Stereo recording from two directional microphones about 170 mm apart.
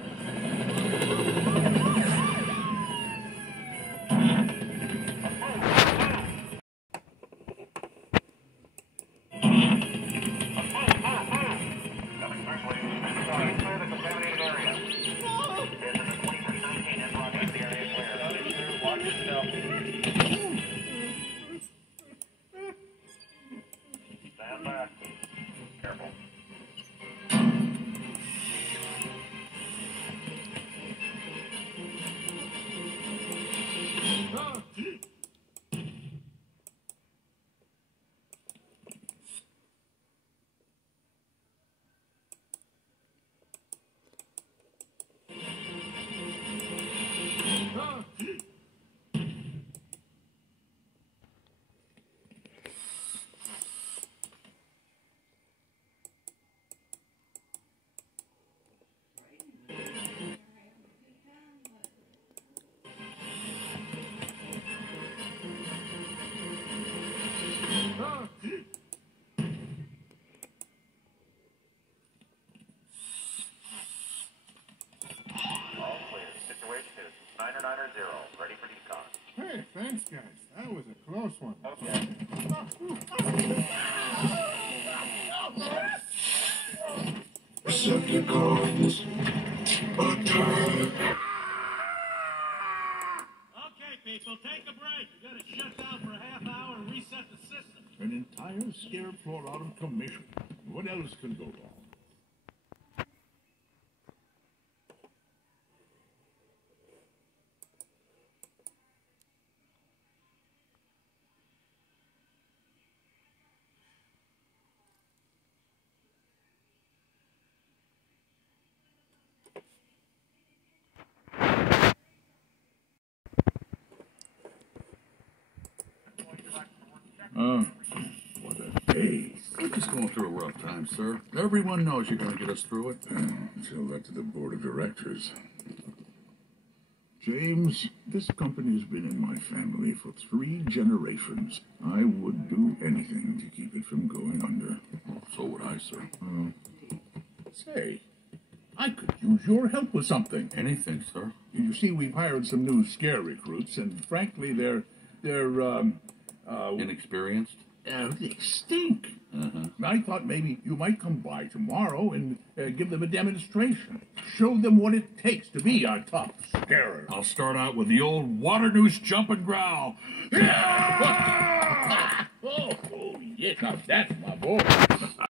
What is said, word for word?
Ready for decon. Hey, thanks, guys. That was a close one. Okay. Receptacons. Attack. Okay, people, take a break. We gotta shut down for a half hour and reset the system. An entire scare floor out of commission. What else can go wrong? Oh, what a day. We're just going through a rough time, sir. Everyone knows you're going to get us through it. Tell that to the board of directors. James, this company's been in my family for three generations. I would do anything to keep it from going under. So would I, sir. Uh, say, I could use your help with something. Anything, sir. You see, we've hired some new scare recruits, and frankly, they're, they're, um... Uh, Inexperienced? Uh, they stink. Uh-huh. I thought maybe you might come by tomorrow and uh, give them a demonstration. Show them what it takes to be a tough scarer. I'll start out with the old water noose jump and growl. Yeah! oh, oh, yeah, now that's my boy.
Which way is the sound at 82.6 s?
30° right (ahead or behind).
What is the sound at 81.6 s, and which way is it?
Vehicle, 20° right (ahead or behind).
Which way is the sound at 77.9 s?
25° right (ahead or behind).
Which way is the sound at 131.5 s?
30° right (ahead or behind).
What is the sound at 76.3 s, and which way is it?
Vehicle, 15° right (ahead or behind).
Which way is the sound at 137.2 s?
30° right (ahead or behind).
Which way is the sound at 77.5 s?
15° right (ahead or behind).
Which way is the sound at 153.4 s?
25° right (ahead or behind).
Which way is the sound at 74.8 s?
40° right (ahead or behind).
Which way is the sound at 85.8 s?
35° right (ahead or behind).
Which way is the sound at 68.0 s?
25° right (ahead or behind).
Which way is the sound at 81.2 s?
Centre (ahead or behind).